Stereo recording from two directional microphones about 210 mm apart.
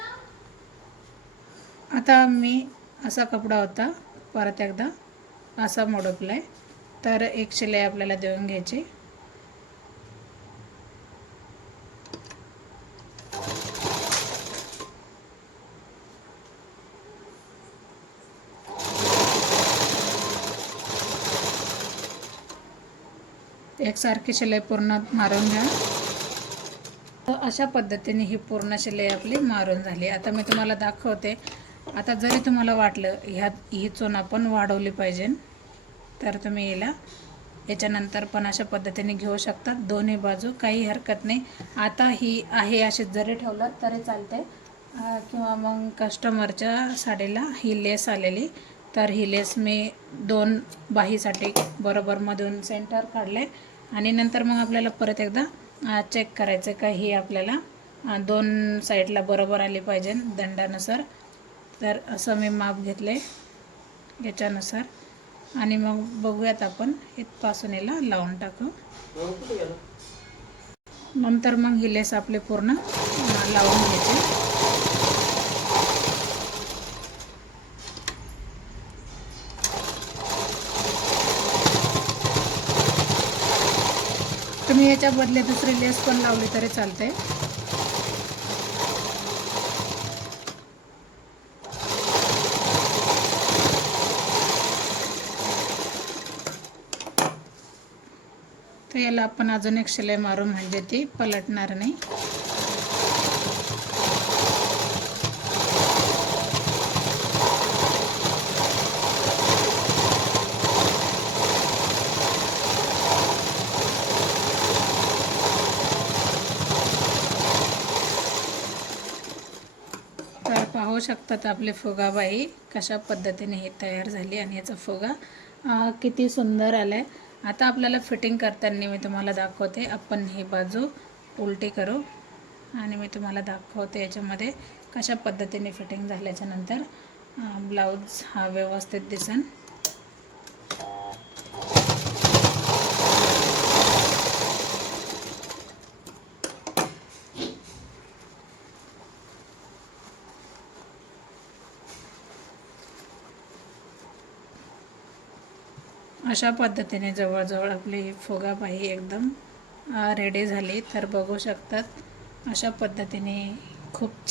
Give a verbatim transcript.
आता मी असा कपडा होता, परत एकदा असा मोडपला आहे, तर एक शिलाई आपल्याला देऊन घ्यायची. एकसारखी शिलाई पूर्ण मारून घ्या. तर अशा पद्धतीने ही पूर्ण शिलाई आपली मारून झाली. आता मी तुम्हाला दाखवते. आता जरी तुम्हाला वाटलं ह्यात ही चून आपण वाढवली पाहिजे, तर तुम्ही याला याच्यानंतर पण अशा पद्धतीने घेऊ शकता. दोन्ही बाजू काही हरकत नाही. आता ही आहे अशी जरी ठेवलं तरी चालते, किंवा मग कस्टमरच्या साडीला ही लेस आलेली, तर ही लेस मी दोन बाहीसाठी बरोबर मधून सेंटर काढले. आणि नंतर मग आपल्याला परत एकदा चेक करायचं का ही आपल्याला दोन साईडला बरोबर आली पाहिजे दंडानुसार. तर असं मी माप घेतले याच्यानुसार, आणि मग बघूयात आपण इथपासून याला लावून टाकू. नंतर मग ही लेस आपले पूर्ण लावून घ्यायचे. तुम्ही याच्या बदले दुसरी लेस पण लावली तरी चालते. तर याला आपण अजून एक शिलाई मारू, म्हणजे ती पलटणार नाही. तर पाहू शकतात आपली फुगाबाई कशा पद्धतीने ही तयार झाली, आणि याचा फुगा किती सुंदर आलाय. आता आपल्याला फिटिंग करताना मी तुम्हाला दाखवते. आपण ही बाजू उलटी करू आणि मी तुम्हाला दाखवते याच्यामध्ये कशा पद्धतीने फिटिंग झाल्याच्या नंतर ब्लाउज हा व्यवस्थित दिसेल. अशा पद्धतीने जवळजवळ आपली फुगाबाई एकदम रेडी झाली. तर बघू शकतात अशा पद्धतीने खूप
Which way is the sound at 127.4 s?
55° right (ahead or behind).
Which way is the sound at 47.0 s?
55° right (ahead or behind).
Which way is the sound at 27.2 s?
30° right (ahead or behind).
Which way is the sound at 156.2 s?
55° right (ahead or behind).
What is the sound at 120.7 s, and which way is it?
Speech, 55° right (ahead or behind).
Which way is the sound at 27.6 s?
50° right (ahead or behind).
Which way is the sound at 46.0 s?
55° right (ahead or behind).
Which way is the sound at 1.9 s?
55° right (ahead or behind).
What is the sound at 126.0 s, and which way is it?
Speech, 35° right (ahead or behind).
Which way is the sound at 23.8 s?
55° right (ahead or behind).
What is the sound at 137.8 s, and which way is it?
Speech, 55° right (ahead or behind).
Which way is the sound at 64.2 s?
55° right (ahead or behind).